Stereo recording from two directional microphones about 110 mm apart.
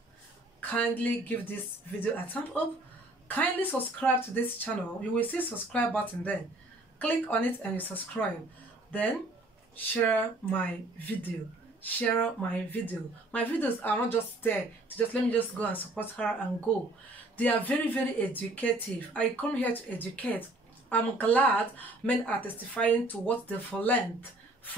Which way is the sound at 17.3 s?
15° left (ahead or behind).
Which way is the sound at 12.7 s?
15° left (ahead or behind).